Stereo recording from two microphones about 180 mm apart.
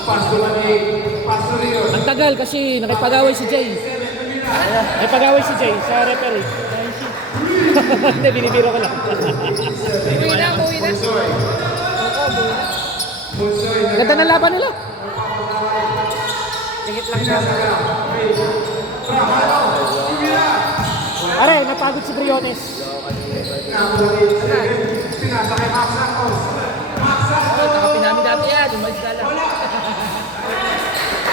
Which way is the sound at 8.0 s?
40° right (ahead or behind).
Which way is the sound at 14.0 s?
20° left (ahead or behind).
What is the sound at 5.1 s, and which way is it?
Speech, 35° right (ahead or behind).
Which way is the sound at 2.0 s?
30° right (ahead or behind).